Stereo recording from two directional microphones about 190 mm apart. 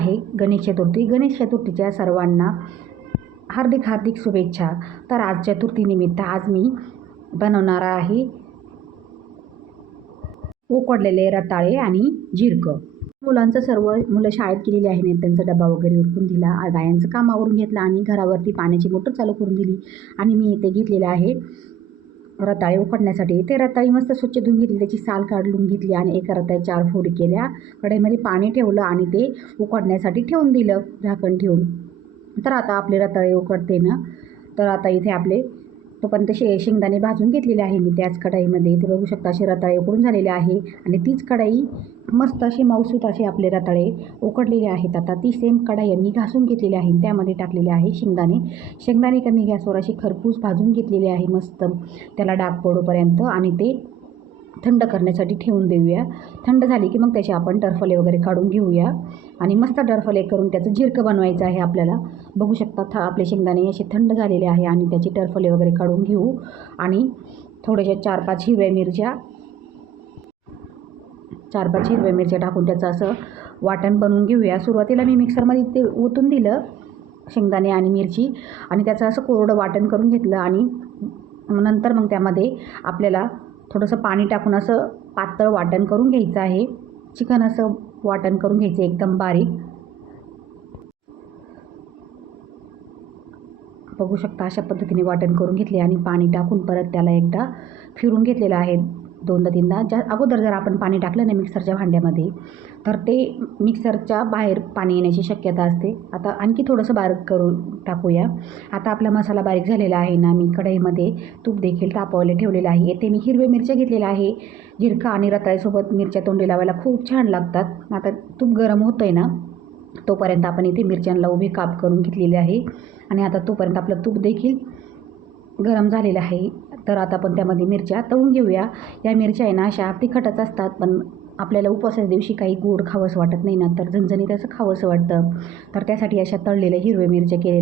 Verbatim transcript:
आहे गणेश चतुर्थी. गणेश चतुर्थीच्या सर्वांना हार्दिक हार्दिक शुभेच्छा. तर आज चतुर्थीनिमित्त आज मी बनवणार आहे उकडलेले रताळे आणि झिरकं. मुलांचं सर्व मुलं शाळेत गेलेली आहे नाही, त्यांचा डबा वगैरे उरकून दिला, गायांचं काम आवरून घेतलं आणि घरावरती पाण्याची मोटर चालू करून दिली. आणि मी इथे घेतलेलं आहे रताळे उकडण्यासाठी. ते रताळी मस्त स्वच्छ धुवून घेतली, त्याची साल काढून घेतली आणि एका रताळी चार फोडी केल्या. कढईमध्ये पाणी ठेवलं आणि ते उकडण्यासाठी ठेवून दिलं झाकण ठेवून. तर आता आपले रताळे उकडते ना, तर आता इथे आपले तोपर्यंत शे शेंगदाणे भाजून घेतलेले आहे मी त्याच कढईमध्ये. ते बघू शकता असे रताळे उकडून झालेले आहे आणि तीच कढई मस्त असे मौसूत असे आपले रताळे उकडलेले आहेत. आता ती सेम कढई मी घासून घेतलेली आहे, त्यामध्ये टाकलेले आहे शेंगदाणे. शेंगदाणे कमी गॅसवर असे खरपूस भाजून घेतलेले आहे मस्त, त्याला डाग पडोपर्यंत. आणि ते थंड करण्यासाठी ठेवून देऊया. थंड झाली की मग त्याचे आपण टरफले वगैरे काढून घेऊया आणि मस्त टरफले करून त्याचं झिरकं बनवायचं आहे आपल्याला. बघू शकता थ आपले शेंगदाणे असे थंड झालेले आहे आणि त्याचे टरफले वगैरे काढून घेऊ. आणि थोडेसे चार पाच हिरव्या मिरच्या चार पाच हिरव्या मिरच्या टाकून त्याचं असं वाटण बनवून घेऊया. सुरुवातीला मी मिक्सरमध्ये ते ओतून दिलं शेंगदाणे आणि मिरची आणि त्याचं असं कोरडं वाटण करून घेतलं. आणि नंतर मग त्यामध्ये आपल्याला थोडंसं पाणी टाकून असं पातळ वाटण करून घ्यायचं आहे. चिकन असं वाटण करून घ्यायचं एकदम बारीक. बघू शकता अशा पद्धतीने वाटण करून घेतले आणि पाणी टाकून परत त्याला एकदा फिरून घेतलेलं आहे दोनदा तीनदा. ज्या अगोदर जर आपण पाणी टाकलं नाही मिक्सरच्या भांड्यामध्ये तर ते मिक्सरच्या बाहेर पाणी येण्याची शक्यता असते. आता आणखी थोडंसं बारीक करून टाकूया. आता आपला मसाला बारीक झालेला आहे ना, मी कढईमध्ये तूप देखील तापवायला ठेवलेलं आहे. येथे मी हिरव्या मिरच्या घेतलेल्या आहे. झिरका आणि रताळ्यासोबत मिरच्या तोंडी लावायला खूप छान लागतात. आता तूप गरम होतं आहे ना, तोपर्यंत आपण इथे मिरच्यांना उभे काप करून घेतलेले आहे. आणि आता तोपर्यंत आपलं तूप देखील गरम झालेलं आहे. तर आता आपण त्यामध्ये मिरच्या तळून घेऊया. या मिरच्या आहे ना अशा तिखटच असतात, पण आपल्याला उपवासाच्या दिवशी काही गोड खावंसं वाटत नाही ना, तर झणझणीत असं खावंसं वाटतं. तर त्यासाठी अशा तळलेल्या हिरव्या मिरच्या केलेल्या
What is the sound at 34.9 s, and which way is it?
A woman's voice, 10° right (ahead or behind).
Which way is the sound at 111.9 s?
5° right (ahead or behind).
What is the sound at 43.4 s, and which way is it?
A woman's voice, 10° right (ahead or behind).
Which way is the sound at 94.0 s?
5° right (ahead or behind).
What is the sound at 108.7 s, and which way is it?
A woman's voice, 5° right (ahead or behind).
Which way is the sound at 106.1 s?
5° right (ahead or behind).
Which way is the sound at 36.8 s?
15° right (ahead or behind).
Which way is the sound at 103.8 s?
5° right (ahead or behind).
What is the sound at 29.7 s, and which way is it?
A woman's voice, 20° right (ahead or behind).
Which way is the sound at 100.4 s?
15° right (ahead or behind).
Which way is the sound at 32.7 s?
20° right (ahead or behind).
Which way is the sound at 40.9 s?
15° right (ahead or behind).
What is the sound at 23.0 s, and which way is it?
A woman's voice, 15° right (ahead or behind).